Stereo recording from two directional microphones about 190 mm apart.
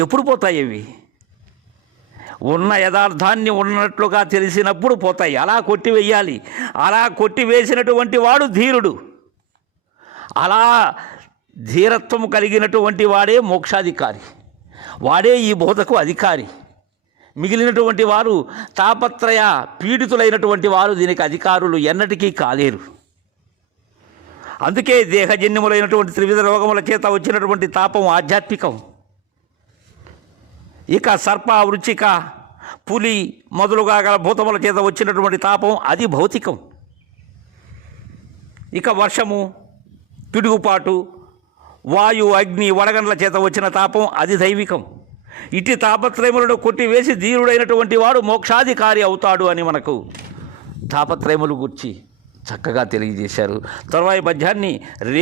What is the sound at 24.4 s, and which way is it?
A man's voice, 45° right (ahead or behind).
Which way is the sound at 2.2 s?
50° right (ahead or behind).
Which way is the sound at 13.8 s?
25° right (ahead or behind).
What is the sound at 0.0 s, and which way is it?
A man's voice, 50° right (ahead or behind).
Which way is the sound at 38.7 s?
55° right (ahead or behind).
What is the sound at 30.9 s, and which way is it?
A man's voice, 45° right (ahead or behind).